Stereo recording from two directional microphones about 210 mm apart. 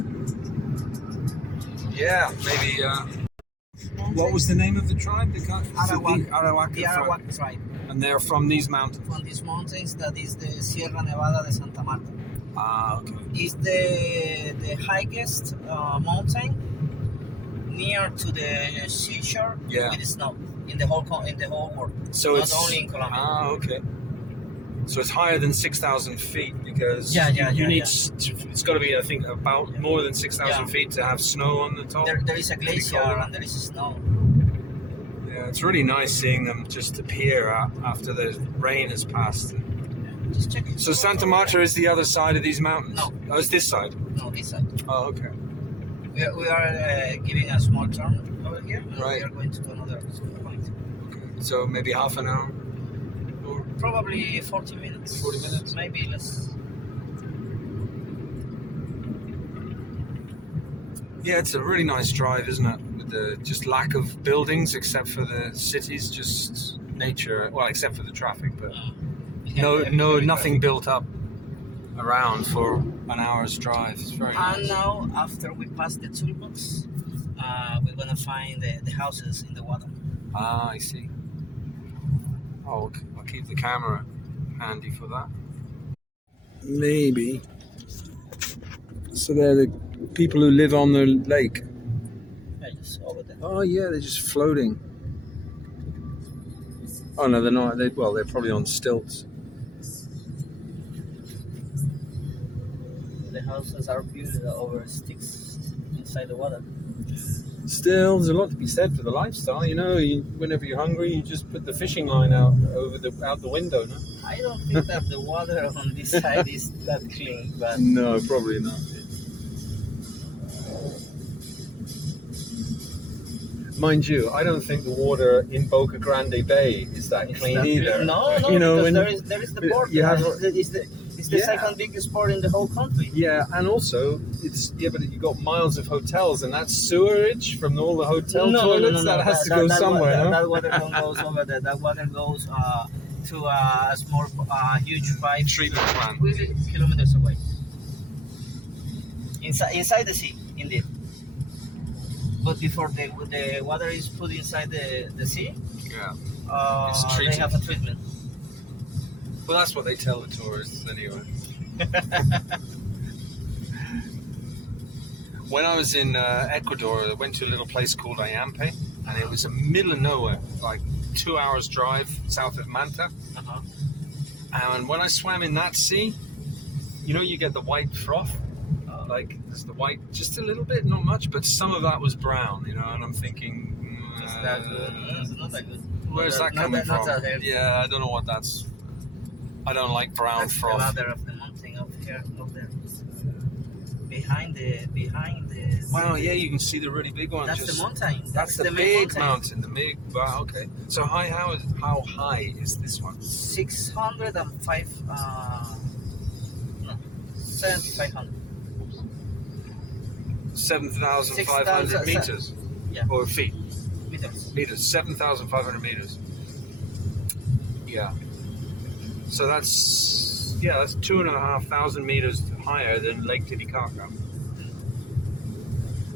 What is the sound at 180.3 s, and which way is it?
Speech, 35° right (ahead or behind).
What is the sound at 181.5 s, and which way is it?
Speech, 35° right (ahead or behind).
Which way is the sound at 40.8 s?
50° right (ahead or behind).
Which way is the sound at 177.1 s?
35° right (ahead or behind).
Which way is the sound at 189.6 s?
35° right (ahead or behind).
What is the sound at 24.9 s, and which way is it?
Speech, 50° right (ahead or behind).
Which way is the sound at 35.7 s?
45° right (ahead or behind).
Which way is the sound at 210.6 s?
40° right (ahead or behind).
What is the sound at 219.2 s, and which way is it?
Vehicle, 45° right (ahead or behind).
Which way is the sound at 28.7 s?
50° right (ahead or behind).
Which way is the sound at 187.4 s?
35° right (ahead or behind).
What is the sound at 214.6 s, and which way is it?
Speech, 45° right (ahead or behind).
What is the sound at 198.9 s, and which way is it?
Speech, 35° right (ahead or behind).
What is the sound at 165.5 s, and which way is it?
Speech, 50° right (ahead or behind).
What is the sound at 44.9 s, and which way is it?
Speech, 50° right (ahead or behind).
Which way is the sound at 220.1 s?
45° right (ahead or behind).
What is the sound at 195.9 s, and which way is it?
Speech, 35° right (ahead or behind).